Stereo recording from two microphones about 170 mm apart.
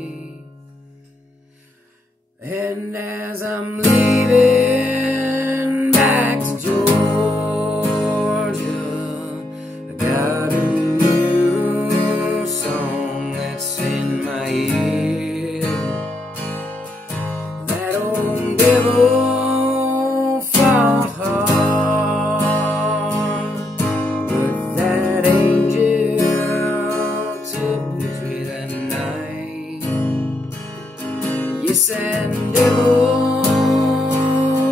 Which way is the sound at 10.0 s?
20° right (ahead or behind).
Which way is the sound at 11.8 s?
5° right (ahead or behind).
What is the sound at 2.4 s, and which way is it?
Mantra, 15° right (ahead or behind).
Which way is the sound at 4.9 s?
10° right (ahead or behind).